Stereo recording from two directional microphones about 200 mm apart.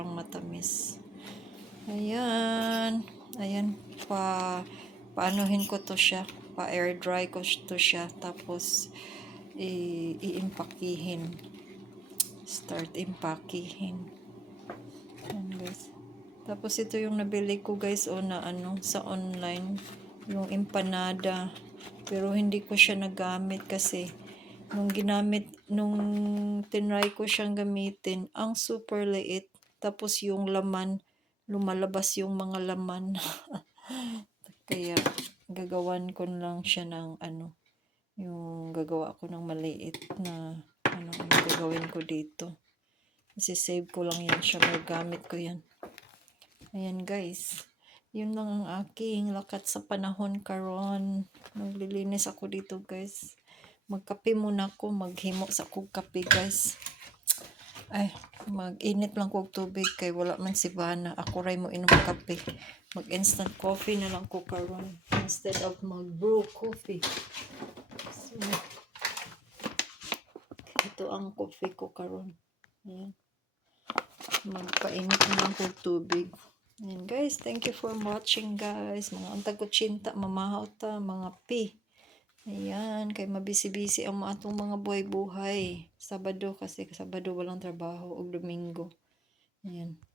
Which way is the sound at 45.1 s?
5° right (ahead or behind).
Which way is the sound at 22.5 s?
Centre (ahead or behind).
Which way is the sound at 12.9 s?
5° right (ahead or behind).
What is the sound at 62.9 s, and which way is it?
A woman's voice, 35° left (ahead or behind).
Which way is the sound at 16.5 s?
Centre (ahead or behind).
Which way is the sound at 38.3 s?
20° right (ahead or behind).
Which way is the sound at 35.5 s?
5° right (ahead or behind).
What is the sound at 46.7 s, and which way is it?
Speech, 5° right (ahead or behind).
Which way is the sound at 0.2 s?
5° right (ahead or behind).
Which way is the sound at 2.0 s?
Centre (ahead or behind).